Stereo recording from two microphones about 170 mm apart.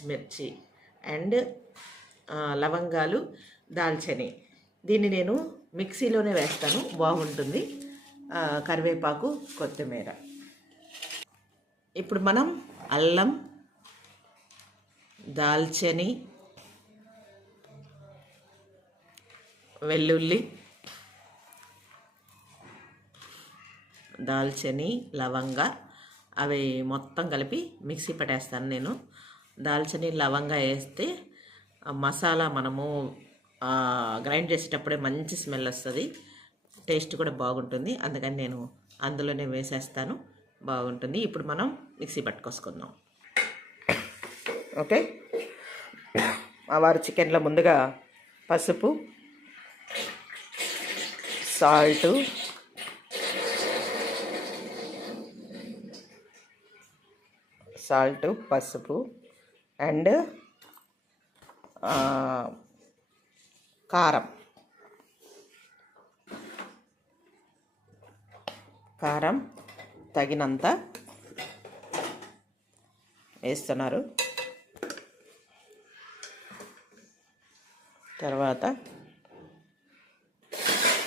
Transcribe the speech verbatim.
మిర్చి అండ్ లవంగాలు, దాల్చని. దీన్ని నేను మిక్సీలోనే వేస్తాను, బాగుంటుంది. కరివేపాకు, కొత్తిమీర. ఇప్పుడు మనం అల్లం, దాల్చని, వెల్లుల్లి, దాల్చని, లవంగ అవి మొత్తం కలిపి మిక్సీ పట్టేస్తాను నేను. దాల్చని, లవంగ వేస్తే మసాలా మనము గ్రైండ్ చేసేటప్పుడే మంచి స్మెల్ వస్తుంది, టేస్ట్ కూడా బాగుంటుంది. అందుకని నేను అందులోనే వేసేస్తాను, బాగుంటుంది. ఇప్పుడు మనం మిక్సీ పట్టుకొసుకుందాం. ఓకే, మా వారు చికెన్లో ముందుగా పసుపు, సాల్టు, సాల్టు పసుపు అండ్ కారం కారం తగినంత వేస్తున్నారు. తర్వాత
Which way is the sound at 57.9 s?
5° right (ahead or behind).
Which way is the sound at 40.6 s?
30° right (ahead or behind).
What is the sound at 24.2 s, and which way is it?
Speech, 35° right (ahead or behind).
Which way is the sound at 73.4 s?
Centre (ahead or behind).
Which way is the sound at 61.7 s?
10° right (ahead or behind).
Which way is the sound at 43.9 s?
5° right (ahead or behind).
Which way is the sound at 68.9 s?
10° left (ahead or behind).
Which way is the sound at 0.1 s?
5° right (ahead or behind).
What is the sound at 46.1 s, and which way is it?
A woman's voice, 10° right (ahead or behind).